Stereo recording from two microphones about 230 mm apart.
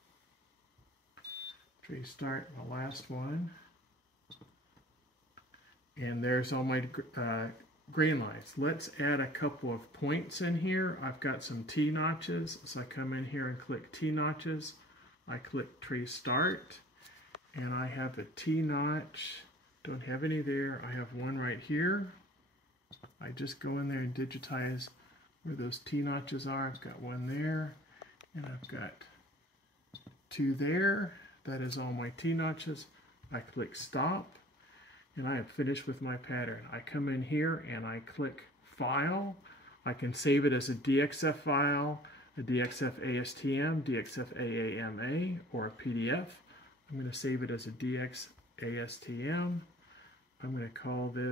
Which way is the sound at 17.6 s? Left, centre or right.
Left.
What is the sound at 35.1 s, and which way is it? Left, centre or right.
Speech, left.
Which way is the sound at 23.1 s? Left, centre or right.
Left.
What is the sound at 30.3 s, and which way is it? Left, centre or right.
Speech, left.